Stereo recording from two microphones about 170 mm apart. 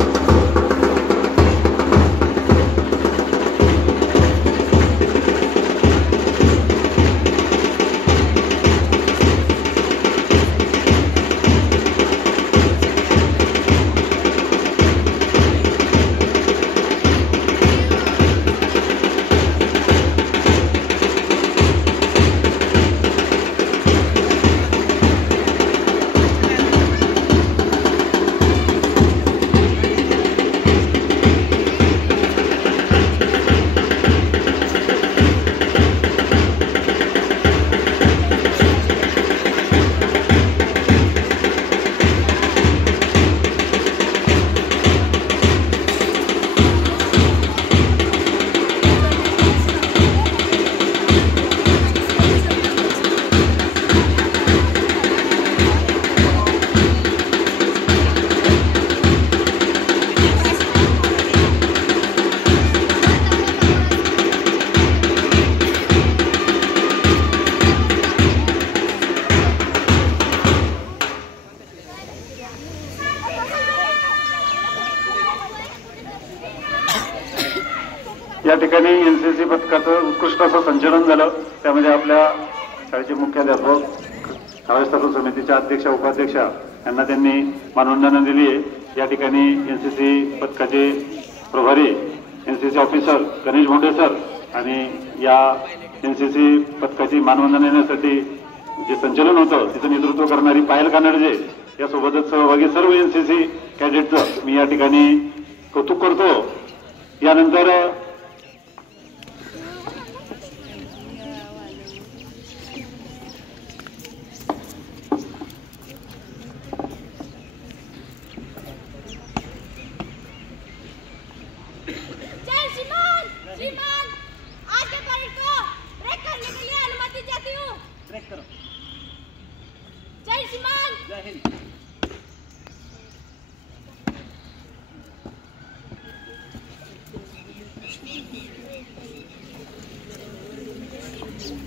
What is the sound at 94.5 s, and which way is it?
A man's voice, 20° left (ahead or behind).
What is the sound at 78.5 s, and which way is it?
A man's voice, 10° left (ahead or behind).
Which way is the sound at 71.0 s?
25° left (ahead or behind).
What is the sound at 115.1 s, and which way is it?
Patter, centre (ahead or behind).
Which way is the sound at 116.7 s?
15° right (ahead or behind).